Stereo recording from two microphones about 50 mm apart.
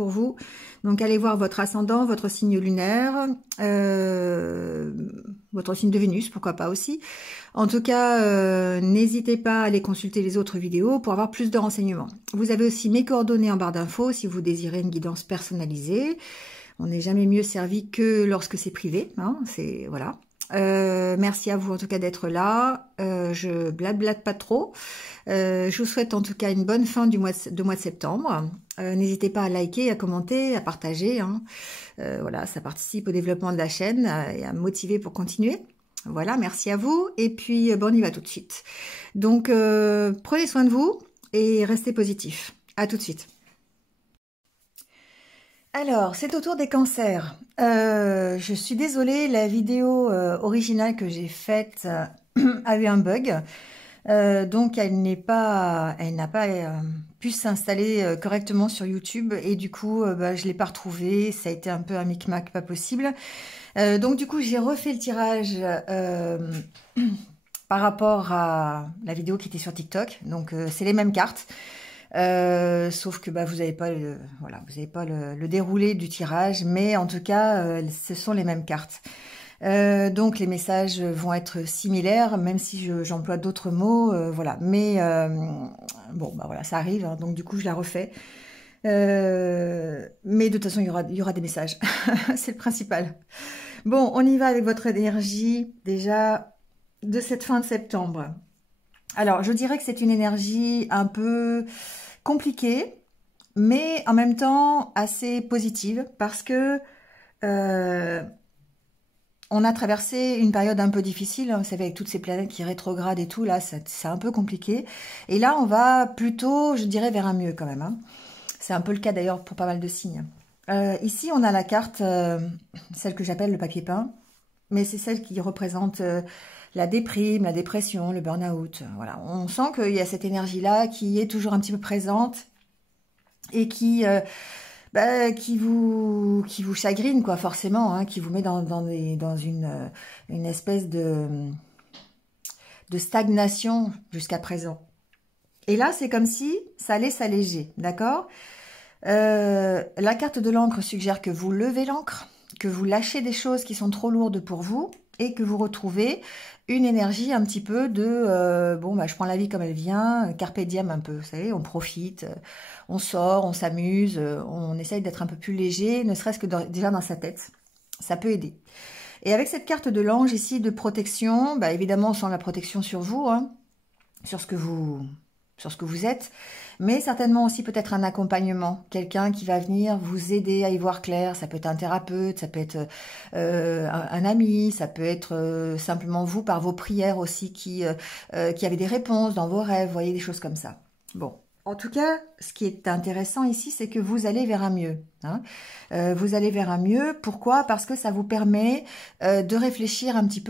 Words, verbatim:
pour vous. Donc allez voir votre ascendant, votre signe lunaire, euh, votre signe de Vénus, pourquoi pas aussi. En tout cas, euh, n'hésitez pas à aller consulter les autres vidéos pour avoir plus de renseignements. Vous avez aussi mes coordonnées en barre d'infos si vous désirez une guidance personnalisée. On n'est jamais mieux servi que lorsque c'est privé, hein, c'est voilà. Euh, merci à vous en tout cas d'être là. Euh, je blablate pas trop. Euh, je vous souhaite en tout cas une bonne fin du mois de, de mois de septembre. Euh, N'hésitez pas à liker, à commenter, à partager. Hein. Euh, voilà, ça participe au développement de la chaîne euh, et à me motiver pour continuer. Voilà, merci à vous. Et puis, bon, on y va tout de suite. Donc, euh, prenez soin de vous et restez positifs. À tout de suite. Alors, c'est au tour des cancers. Euh, je suis désolée, la vidéo euh, originale que j'ai faite euh, a eu un bug. Euh, donc, elle n'est pas, elle n'a pas euh, pu s'installer euh, correctement sur YouTube. Et du coup, euh, bah, je ne l'ai pas retrouvée. Ça a été un peu un micmac pas possible. Euh, donc, du coup, j'ai refait le tirage euh, par rapport à la vidéo qui était sur TikTok. Donc, euh, c'est les mêmes cartes. Euh, sauf que bah, vous n'avez pas, le, voilà, vous avez pas le, le déroulé du tirage, mais en tout cas, euh, ce sont les mêmes cartes. Euh, donc les messages vont être similaires, même si j'emploie je, d'autres mots, euh, voilà. Mais euh, bon, bah voilà, ça arrive, hein, donc du coup je la refais. Euh, mais de toute façon, il y aura, il y aura des messages, c'est le principal. Bon, on y va avec votre énergie déjà de cette fin de septembre. Alors, je dirais que c'est une énergie un peu compliquée, mais en même temps assez positive, parce que euh, on a traversé une période un peu difficile, hein, vous savez, avec toutes ces planètes qui rétrogradent et tout, là, c'est un peu compliqué. Et là, on va plutôt, je dirais, vers un mieux quand même. Hein. C'est un peu le cas d'ailleurs pour pas mal de signes. Euh, ici, on a la carte, euh, celle que j'appelle le papier peint, mais c'est celle qui représente... Euh, la déprime, la dépression, le burn-out, voilà. On sent qu'il y a cette énergie-là qui est toujours un petit peu présente et qui, euh, bah, qui, vous, qui vous chagrine, quoi, forcément, hein, qui vous met dans, dans, des, dans une, une espèce de, de stagnation jusqu'à présent. Et là, c'est comme si ça allait s'alléger, d'accord ? euh, La carte de l'encre suggère que vous levez l'encre, que vous lâchez des choses qui sont trop lourdes pour vous et que vous retrouvez une énergie un petit peu de euh, bon bah je prends la vie comme elle vient, carpe diem un peu, vous savez, on profite, on sort, on s'amuse, on essaye d'être un peu plus léger, ne serait-ce que dans, déjà dans sa tête, ça peut aider. Et avec cette carte de l'ange ici de protection, bah évidemment on sent la protection sur vous, hein, sur ce que vous sur ce que vous êtes, mais certainement aussi peut-être un accompagnement, quelqu'un qui va venir vous aider à y voir clair. Ça peut être un thérapeute, ça peut être euh, un, un ami, ça peut être euh, simplement vous par vos prières aussi qui, euh, qui avez des réponses dans vos rêves, vous voyez, des choses comme ça. Bon, en tout cas, ce qui est intéressant ici, c'est que vous allez vers un mieux. Hein. Euh, vous allez vers un mieux, pourquoi? Parce que ça vous permet euh, de réfléchir un petit peu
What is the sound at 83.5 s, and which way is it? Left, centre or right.
Speech, centre.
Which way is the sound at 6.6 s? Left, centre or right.
Centre.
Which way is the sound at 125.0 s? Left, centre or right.
Left.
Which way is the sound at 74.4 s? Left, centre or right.
Centre.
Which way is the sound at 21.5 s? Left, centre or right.
Centre.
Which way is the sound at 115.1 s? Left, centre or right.
Left.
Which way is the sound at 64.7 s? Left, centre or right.
Centre.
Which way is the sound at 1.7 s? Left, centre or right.
Left.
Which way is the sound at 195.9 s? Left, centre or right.
Left.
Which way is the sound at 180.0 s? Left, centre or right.
Left.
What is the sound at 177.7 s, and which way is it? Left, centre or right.
Speech, centre.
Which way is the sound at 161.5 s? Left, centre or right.
Left.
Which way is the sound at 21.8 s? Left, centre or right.
Centre.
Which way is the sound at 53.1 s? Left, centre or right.
Centre.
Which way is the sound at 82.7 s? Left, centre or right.
Left.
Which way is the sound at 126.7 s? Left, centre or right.
Right.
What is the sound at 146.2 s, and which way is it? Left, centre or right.
Speech, left.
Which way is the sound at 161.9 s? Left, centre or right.
Centre.